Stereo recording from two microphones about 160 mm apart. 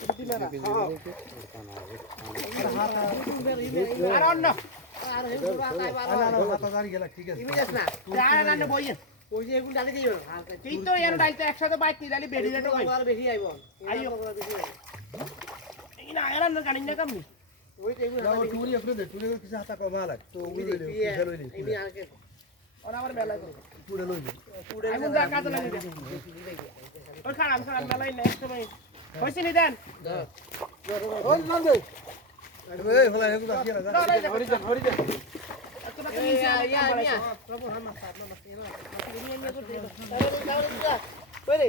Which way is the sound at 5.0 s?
90° left.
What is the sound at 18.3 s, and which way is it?
Speech, 90° left.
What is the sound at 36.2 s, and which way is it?
Speech, 90° left.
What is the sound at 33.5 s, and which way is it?
Speech, 90° left.